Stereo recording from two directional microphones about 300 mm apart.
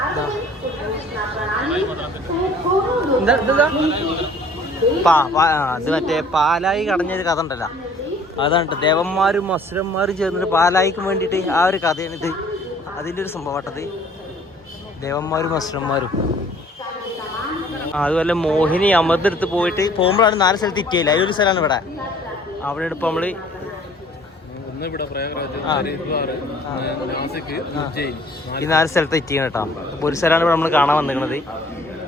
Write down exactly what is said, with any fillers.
പാ അത് മറ്റേ പാലായി കടഞ്ഞൊരു കഥ ഉണ്ടല്ലോ, അതാണ് ദേവന്മാരും അസുരന്മാരും ചേർന്നിട്ട് പാലായിക്ക് വേണ്ടിയിട്ട് ആ ഒരു കഥയാണിത്. അതിൻ്റെ ഒരു സംഭവമാട്ടത്, ദേവന്മാരും അസുരന്മാരും. അതുപോലെ മോഹിനി അമൃതെടുത്ത് പോയിട്ട് പോകുമ്പോഴാണ് നാല് സ്ഥലത്ത് ഇറ്റിയില്ല, അതിലൊരു സ്ഥലമാണ് ഇവിടെ. അവിടെ ഇപ്പം നമ്മൾ ഈ നാല് സ്ഥലത്ത് ഇറ്റിയാണ് കേട്ടോ. ഒരു സ്ഥലമാണ് ഇവിടെ നമ്മൾ കാണാൻ വന്നിരിക്കുന്നത്.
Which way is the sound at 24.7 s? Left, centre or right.
Left.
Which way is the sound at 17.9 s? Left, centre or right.
Centre.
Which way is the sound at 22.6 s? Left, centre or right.
Centre.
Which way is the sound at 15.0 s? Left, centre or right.
Centre.